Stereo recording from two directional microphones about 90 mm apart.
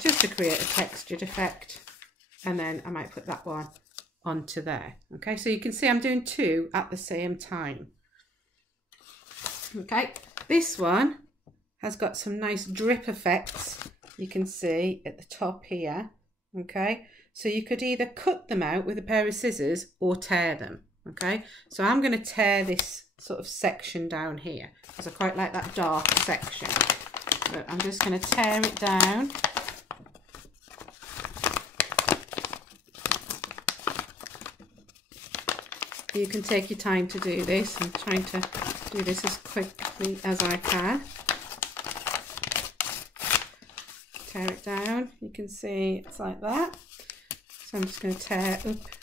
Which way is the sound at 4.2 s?
Centre (ahead or behind).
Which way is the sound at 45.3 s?
10° right (ahead or behind).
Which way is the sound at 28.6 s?
25° left (ahead or behind).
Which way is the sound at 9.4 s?
20° left (ahead or behind).